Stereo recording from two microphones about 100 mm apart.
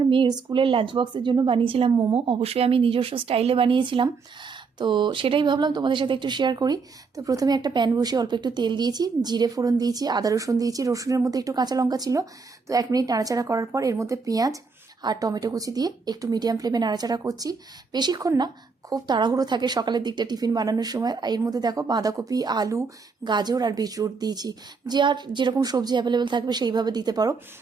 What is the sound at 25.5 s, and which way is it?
A woman's voice, 40° right (ahead or behind).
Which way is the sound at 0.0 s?
55° right (ahead or behind).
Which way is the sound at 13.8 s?
30° right (ahead or behind).